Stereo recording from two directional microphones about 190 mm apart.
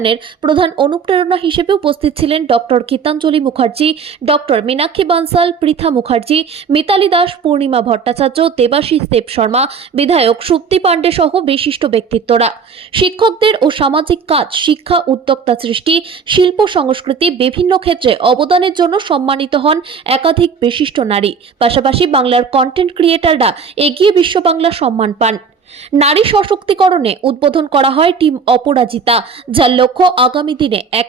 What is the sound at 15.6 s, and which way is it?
Speech, 30° right (ahead or behind).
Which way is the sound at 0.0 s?
25° right (ahead or behind).